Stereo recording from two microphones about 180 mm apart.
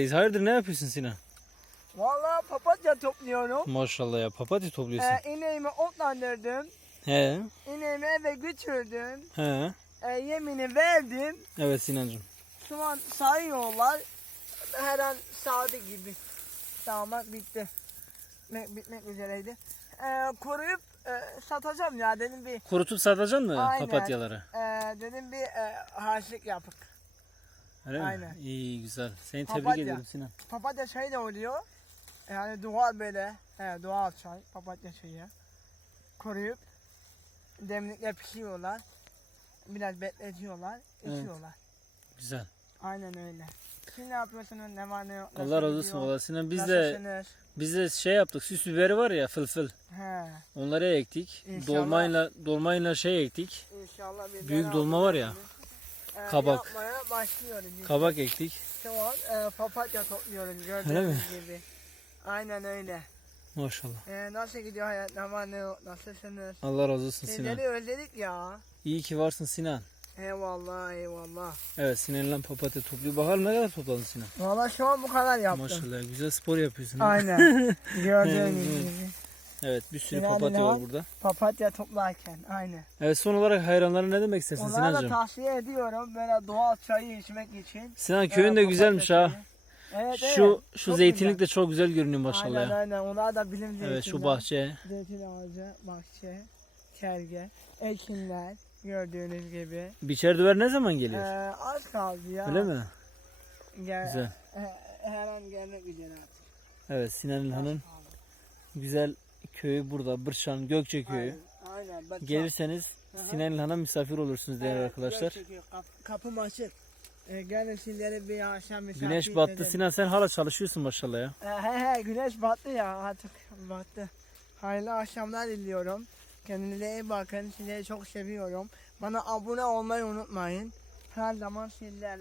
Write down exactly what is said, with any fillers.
Hayırdır, ne yapıyorsun Sinan? Vallahi papatya topluyorum. Maşallah ya, papatya topluyorsun. Ee, ineğimi otlandırdım. He. İneğimi eve götürdüm. He. Ee, yemini verdim. Evet Sinancığım. Şu an sayıyorlar. Her an sağdı gibi. Tamam, bitti. Bitmek üzereydi. Ee, koruyup e, satacağım ya dedim bir. Kurutup satacaksın mı? Aynen. Papatyaları? Ee, dedim bir e, harçlık yapıp. Öyle Aynen. mi? İyi, güzel. Seni papatya. Tebrik ediyorum Sinan. Papatya çayı da oluyor. Yani doğal böyle. He, doğal çay. Papatya çayı. Koruyup demlikle pişiriyorlar. Biraz bekletiyorlar. Evet. İçiyorlar. Güzel. Aynen öyle. Siz ne yapıyorsunuz? Ne var ne yok? Allah razı olsun valla Sinan. Biz de, biz de şey yaptık. Süs biberi var ya, fılfıl. He. Onları ektik. İnşallah. Dolmayla, dolmayla şey ektik. İnşallah. Büyük dolma var ya. E, kabak. Yapmaya başlıyoruz. Kabak ektik. Şu an e, papatya topluyoruz gördüğünüz gibi. Aynen öyle. Maşallah. E, nasıl gidiyor hayat? Ne var ne yok? Nasılsınız? Allah razı olsun Sinan. Sizleri özledik ya. İyi ki varsın Sinan. Eyvallah eyvallah. Evet, Sinan'la papatya topluyor. Bakalım ne kadar topladın Sinan? Valla şu an bu kadar yaptım. Maşallah, güzel spor yapıyorsun. Aynen. Gördüğünüz gibi. Evet, bir sürü Sinan papatya var burada. Papatya toplarken aynen. Evet, son olarak hayranlara ne demek istersin Sinancığım? Onlara da tavsiye ediyorum böyle doğal çayı içmek için. Sinan köyün de güzelmiş çayı. ha. Evet, şu evet. şu çok zeytinlik güzel. de çok güzel görünüyor maşallah. Aynen ya. aynen. Onlar da bilim zeytinler. Evet, şu bahçe. Zeytin ağacı, bahçe, kerge, ekinler. Gördüğünüz gibi. Biçerdiver ne zaman geliyor? Ee, az kaldı ya. Öyle mi? Gel, güzel. He, her an gelmek üzere artık. Evet, Sinan İlhan'ın güzel köyü burada. Bırşan, Gökçe köyü. Aynen. aynen Gelirseniz Aha. Sinan İlhan'a misafir olursunuz değerli evet, arkadaşlar. Kap, kapım açık. Ee, gelin sizlere bir akşam misafir Güneş battı edelim. Sinan, sen hala çalışıyorsun maşallah ya. Ee, he he güneş battı ya artık battı. Hayırlı akşamlar diliyorum. Kendinize iyi bakın. Sizleri çok seviyorum. Bana abone olmayı unutmayın. Her zaman sizlerle.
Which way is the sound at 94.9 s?
45° left (ahead or behind).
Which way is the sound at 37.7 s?
15° left (ahead or behind).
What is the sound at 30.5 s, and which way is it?
Speech, 15° left (ahead or behind).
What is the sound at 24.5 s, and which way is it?
Speech, 10° left (ahead or behind).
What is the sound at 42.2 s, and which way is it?
Speech, 5° right (ahead or behind).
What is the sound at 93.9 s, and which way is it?
Speech, 5° right (ahead or behind).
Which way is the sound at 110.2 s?
10° right (ahead or behind).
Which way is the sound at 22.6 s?
Centre (ahead or behind).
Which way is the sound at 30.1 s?
15° right (ahead or behind).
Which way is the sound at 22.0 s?
15° left (ahead or behind).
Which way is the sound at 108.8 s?
10° right (ahead or behind).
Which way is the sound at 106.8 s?
10° right (ahead or behind).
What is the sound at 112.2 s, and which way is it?
Speech, 10° right (ahead or behind).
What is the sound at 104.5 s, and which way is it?
Speech, 30° right (ahead or behind).